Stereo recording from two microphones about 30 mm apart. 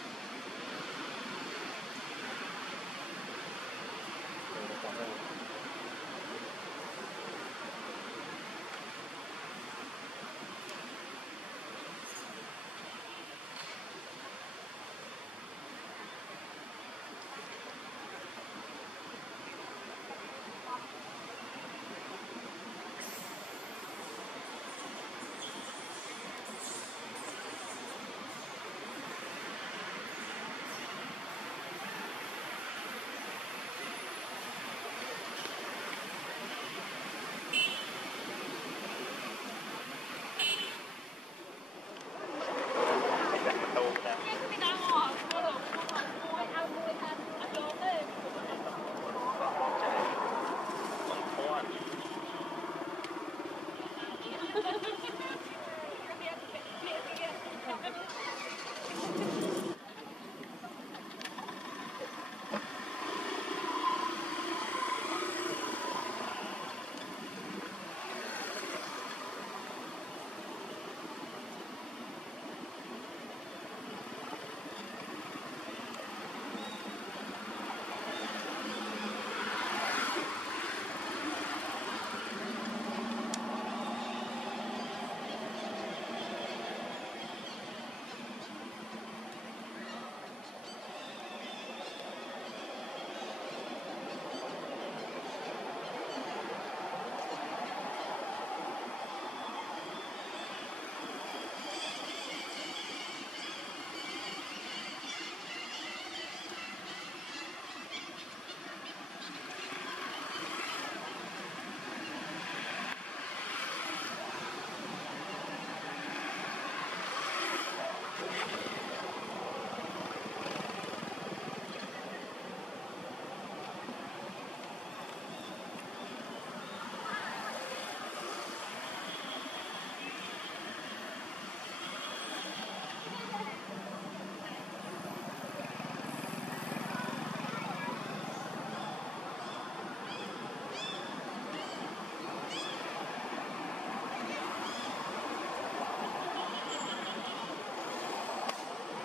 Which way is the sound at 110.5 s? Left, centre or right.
Left.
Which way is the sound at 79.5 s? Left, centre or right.
Left.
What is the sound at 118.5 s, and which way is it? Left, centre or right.
Boat, left.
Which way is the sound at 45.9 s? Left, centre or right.
Left.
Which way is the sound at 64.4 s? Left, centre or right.
Left.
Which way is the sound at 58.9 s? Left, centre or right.
Centre.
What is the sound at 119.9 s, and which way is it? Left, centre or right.
Vehicle, left.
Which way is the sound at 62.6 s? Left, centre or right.
Left.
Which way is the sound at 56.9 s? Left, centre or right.
Centre.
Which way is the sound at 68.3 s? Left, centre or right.
Left.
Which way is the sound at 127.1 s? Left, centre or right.
Left.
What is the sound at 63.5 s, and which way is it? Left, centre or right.
Vehicle, left.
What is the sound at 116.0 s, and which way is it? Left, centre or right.
Vehicle, left.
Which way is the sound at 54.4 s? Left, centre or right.
Centre.